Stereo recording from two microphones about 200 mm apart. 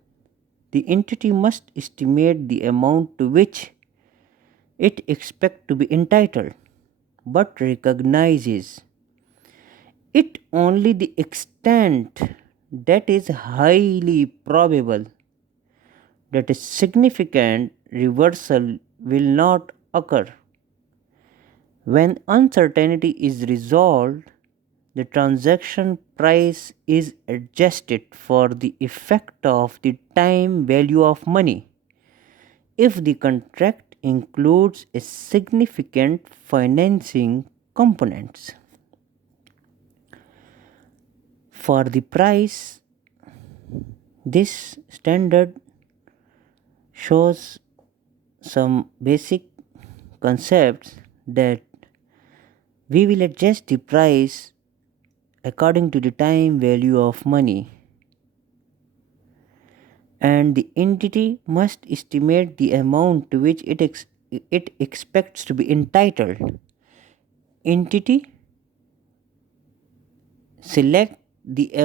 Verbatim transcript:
The entity must estimate the amount to which it expects to be entitled, but recognizes it only the extent that is highly probable that a significant reversal will not occur. When uncertainty is resolved, the transaction price is adjusted for the effect of the time value of money. If the contract includes a significant financing components. For the price, this standard shows some basic concepts that we will adjust the price according to the time value of money, and the entity must estimate the amount to which it ex- it expects to be entitled. Entity select the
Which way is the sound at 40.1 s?
40° right (ahead or behind).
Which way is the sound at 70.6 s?
45° right (ahead or behind).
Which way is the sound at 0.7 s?
40° right (ahead or behind).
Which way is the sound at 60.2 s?
45° right (ahead or behind).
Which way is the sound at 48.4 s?
40° right (ahead or behind).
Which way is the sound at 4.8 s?
45° right (ahead or behind).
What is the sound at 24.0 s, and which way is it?
Speech, 45° right (ahead or behind).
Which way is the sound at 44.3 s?
40° right (ahead or behind).